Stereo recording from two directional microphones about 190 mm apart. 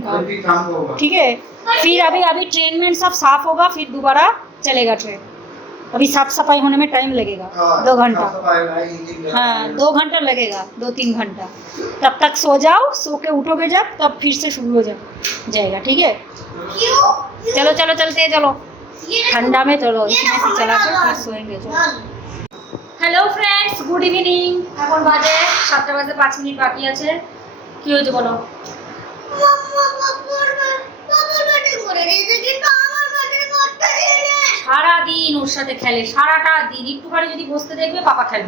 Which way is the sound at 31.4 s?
25° right (ahead or behind).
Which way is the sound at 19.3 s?
10° right (ahead or behind).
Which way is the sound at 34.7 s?
5° right (ahead or behind).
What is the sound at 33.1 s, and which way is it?
Child singing, 20° right (ahead or behind).